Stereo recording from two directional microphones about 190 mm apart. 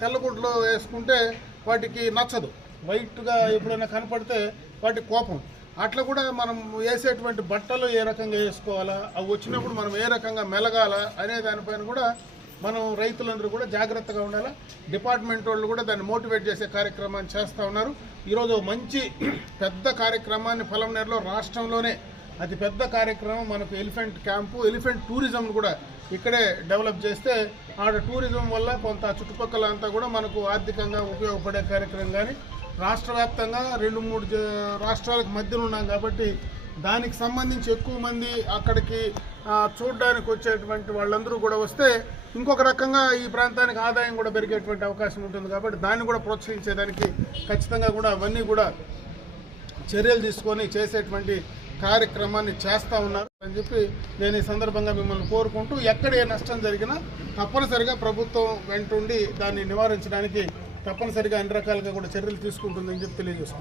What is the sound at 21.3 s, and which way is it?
A man's voice, 25° right (ahead or behind).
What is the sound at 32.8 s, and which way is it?
A man's voice, 20° right (ahead or behind).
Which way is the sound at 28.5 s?
25° right (ahead or behind).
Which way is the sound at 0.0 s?
25° right (ahead or behind).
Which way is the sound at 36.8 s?
20° right (ahead or behind).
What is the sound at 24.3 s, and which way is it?
A man's voice, 25° right (ahead or behind).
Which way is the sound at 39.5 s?
10° right (ahead or behind).